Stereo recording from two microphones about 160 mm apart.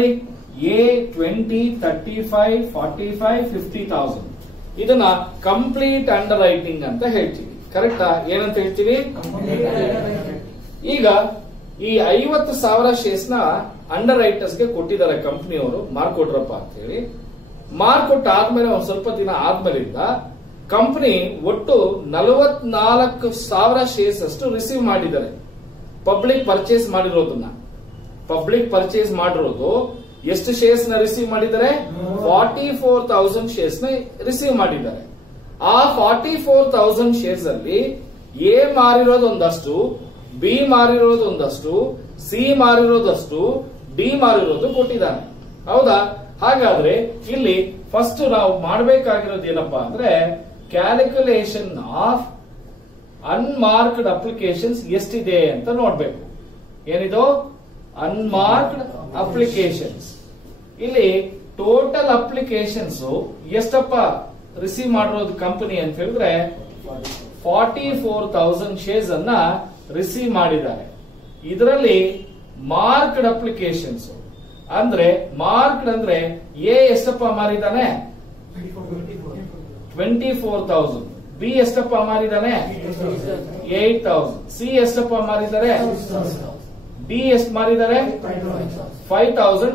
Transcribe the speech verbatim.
A twenty, thirty-five, forty-five, fifty thousand. ಇದನ್ನ complete under writing ಅಂತ ಹೇಳ್ತೀವಿ. ಕರೆಕ್ಟಾ? ಏನಂತ ಹೇಳ್ತೀವಿ? ಈಗ ಈ ಐವತ್ತು ಸಾವಿರ ಶೇರ್ಸ್ ನ ಅಂಡರ್ ರೈಟರ್ಸ್ ಗೆ ಕೊಟ್ಟಿದ್ದಾರೆ ಕಂಪನಿಯವರು, ಮಾರ್ಕೊಟ್ರಪ್ಪ ಅಂತ ಹೇಳಿ. ಮಾರ್ಕೊಟ್ಟ ಆದ್ಮೇಲೆ ಒಂದ್ ಸ್ವಲ್ಪ ದಿನ ಆದ್ಮೇಲಿಂದ ಕಂಪನಿ ಒಟ್ಟು ನಲವತ್ನಾಲ್ಕು ಸಾವಿರ ಶೇರ್ಸ್ ಅಷ್ಟು ರಿಸೀವ್ ಮಾಡಿದ್ದಾರೆ. ಪಬ್ಲಿಕ್ ಪರ್ಚೇಸ್ ಮಾಡಿರೋದನ್ನ ಪಬ್ಲಿಕ್ ಪರ್ಚೇಸ್ ಮಾಡಿರೋದು ಎಷ್ಟು ಶೇರ್ಸ್ ನ ರಿಸೀವ್ ಮಾಡಿದ್ದಾರೆ? ಫಾರ್ಟಿ ಫೋರ್ ತೌಸಂಡ್ ಶೇರ್ಸ್ ನ ರಿಸೀವ್ ಮಾಡಿದ್ದಾರೆ. ಆ ಫಾರ್ಟಿ ಫೋರ್ ತೌಸಂಡ್ ಶೇರ್ಸ್ ಅಲ್ಲಿ ಎ ಮಾರಿರೋದು ಒಂದಷ್ಟು, ಬಿ ಮಾರಿರೋದು ಒಂದಷ್ಟು, ಸಿ ಮಾರಿರೋದಷ್ಟು, ಡಿ ಮಾರಿರೋದು ಕೊಟ್ಟಿದ್ದಾನೆ. ಹೌದಾ? ಹಾಗಾದ್ರೆ ಇಲ್ಲಿ ಫಸ್ಟ್ ನಾವು ಮಾಡಬೇಕಾಗಿರೋದು ಏನಪ್ಪಾ ಅಂದ್ರೆ ಕ್ಯಾಲ್ಕುಲೇಷನ್ ಆಫ್ ಅನ್ಮಾರ್ಕ್ಡ್ ಅಪ್ಲಿಕೇಶನ್ಸ್ ಎಷ್ಟಿದೆ ಅಂತ ನೋಡ್ಬೇಕು. ಏನಿದು? Unmarked applications. ಇಲ್ಲಿ ಟೋಟಲ್ ಅಪ್ಲಿಕೇಶನ್ಸ್ ಎಷ್ಟಪ್ಪ ರಿಸೀವ್ ಮಾಡಿರೋದು ಕಂಪನಿ ಅಂತ ಹೇಳಿದ್ರೆ ಫಾರ್ಟಿ ಫೋರ್ ತೌಸಂಡ್ ಶೇರ್ಸ್ ಅನ್ನ ರಿಸೀವ್ ಮಾಡಿದ್ದಾರೆ. ಇದರಲ್ಲಿ ಮಾರ್ಕ್ಡ್ ಅಪ್ಲಿಕೇಶನ್ಸ್ ಅಂದ್ರೆ ಮಾರ್ಕ್ಡ್ ಅಂದ್ರೆ ಎ ಎಷ್ಟಪ್ಪ ಮಾರಿದಾನೆ? Twenty four thousand. ಬಿ ಎಷ್ಟಪ್ಪ ಮಾರಿದಾನೆ? Eight thousand. ಸಿ ಎಷ್ಟಪ್ಪ ಮಾರಿದ್ದಾರೆ? ಡಿ ಎಷ್ಟು ಮಾರಿದ್ದಾರೆ? Five thousand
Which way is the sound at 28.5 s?
15° left (ahead or behind).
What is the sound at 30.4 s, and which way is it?
A man's voice, 20° left (ahead or behind).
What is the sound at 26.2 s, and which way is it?
A man's voice, 20° left (ahead or behind).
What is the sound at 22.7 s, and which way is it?
A man's voice, 20° left (ahead or behind).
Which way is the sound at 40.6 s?
20° left (ahead or behind).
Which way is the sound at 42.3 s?
20° left (ahead or behind).